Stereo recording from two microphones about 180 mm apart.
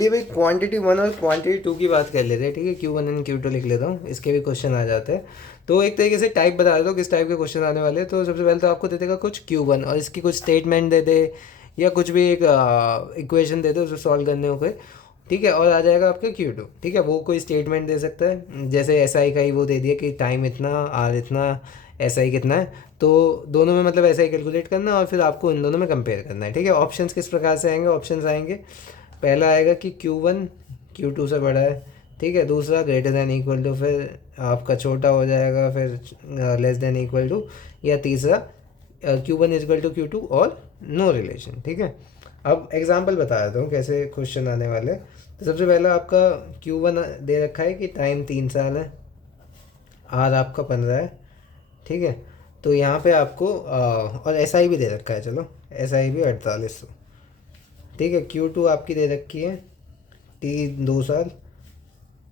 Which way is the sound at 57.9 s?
45° left (ahead or behind).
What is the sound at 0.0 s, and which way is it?
Speech, 15° left (ahead or behind).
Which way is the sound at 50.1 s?
45° left (ahead or behind).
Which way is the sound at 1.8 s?
35° left (ahead or behind).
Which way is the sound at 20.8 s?
45° left (ahead or behind).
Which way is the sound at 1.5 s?
20° left (ahead or behind).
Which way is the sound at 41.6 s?
45° left (ahead or behind).